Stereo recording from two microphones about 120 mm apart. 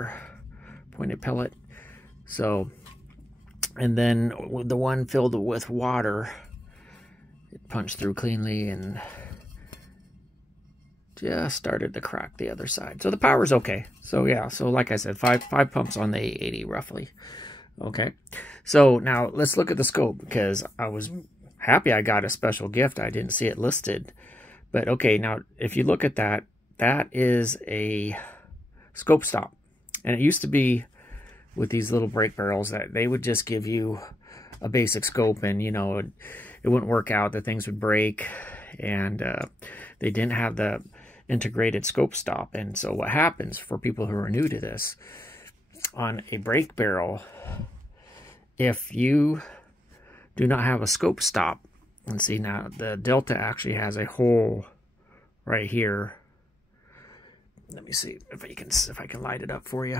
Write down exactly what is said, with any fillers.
pointed pellet. So, and then the one filled with water, it punched through cleanly and just started to crack the other side. So the power's okay. So yeah, so like I said, five five pumps on the eight eighty roughly. Okay, so now let's look at the scope, because I was happy I got a special gift. I didn't see it listed. But okay, now if you look at that, that is a scope stop. And it used to be with these little brake barrels that they would just give you a basic scope, and you know, it, it wouldn't work out, the things would break, and uh, they didn't have the integrated scope stop. And so what happens for people who are new to this, on a brake barrel, if you do not have a scope stop, and see now the Delta actually has a hole right here. Let me see if I can if I can light it up for you.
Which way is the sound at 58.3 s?
5° left (ahead or behind).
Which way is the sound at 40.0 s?
15° left (ahead or behind).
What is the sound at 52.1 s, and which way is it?
Speech, 15° left (ahead or behind).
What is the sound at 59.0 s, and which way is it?
Speech, 20° left (ahead or behind).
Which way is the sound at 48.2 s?
20° left (ahead or behind).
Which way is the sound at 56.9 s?
25° left (ahead or behind).